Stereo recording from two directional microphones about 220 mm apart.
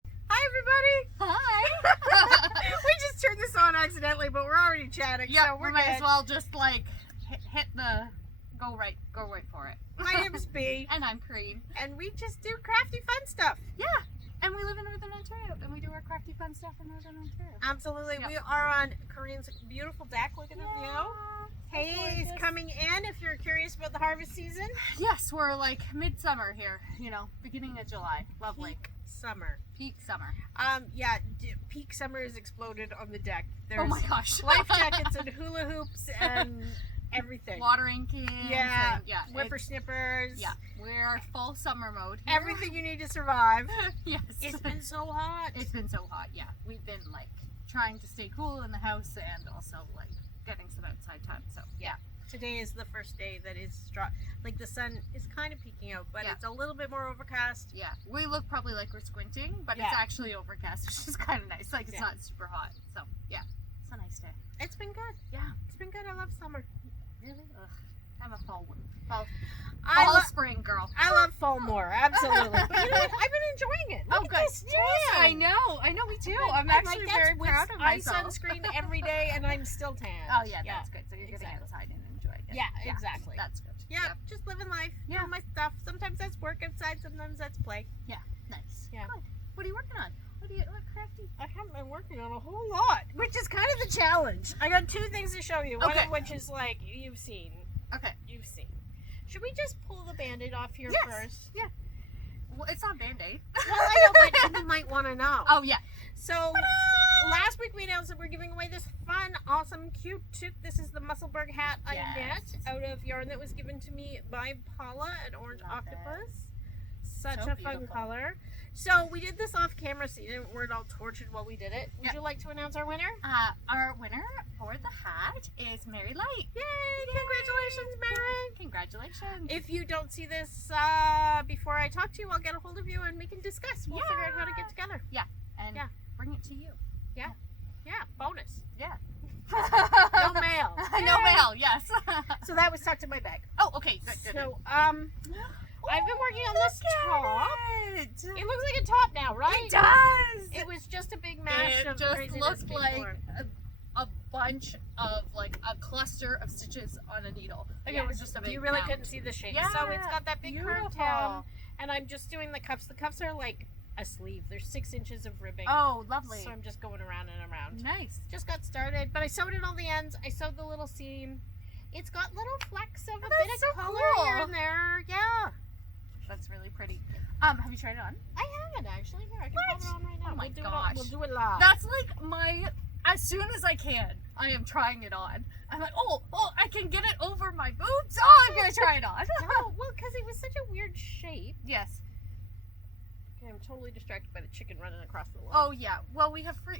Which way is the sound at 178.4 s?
Centre (ahead or behind).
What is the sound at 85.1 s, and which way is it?
A woman's voice, 15° right (ahead or behind).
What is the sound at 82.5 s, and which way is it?
Speech, centre (ahead or behind).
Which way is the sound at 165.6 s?
15° right (ahead or behind).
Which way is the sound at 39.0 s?
15° right (ahead or behind).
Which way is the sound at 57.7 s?
20° right (ahead or behind).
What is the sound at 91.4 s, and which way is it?
A woman's voice, centre (ahead or behind).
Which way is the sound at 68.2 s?
20° right (ahead or behind).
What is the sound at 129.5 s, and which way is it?
Speech, 5° left (ahead or behind).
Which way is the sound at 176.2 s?
15° right (ahead or behind).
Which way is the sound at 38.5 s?
5° left (ahead or behind).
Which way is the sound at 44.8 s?
Centre (ahead or behind).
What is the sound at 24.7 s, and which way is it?
A woman's voice, 15° right (ahead or behind).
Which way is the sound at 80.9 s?
15° right (ahead or behind).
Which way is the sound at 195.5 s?
20° right (ahead or behind).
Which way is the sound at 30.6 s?
5° left (ahead or behind).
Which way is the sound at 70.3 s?
15° right (ahead or behind).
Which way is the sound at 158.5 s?
5° left (ahead or behind).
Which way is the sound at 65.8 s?
5° left (ahead or behind).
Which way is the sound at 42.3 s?
5° left (ahead or behind).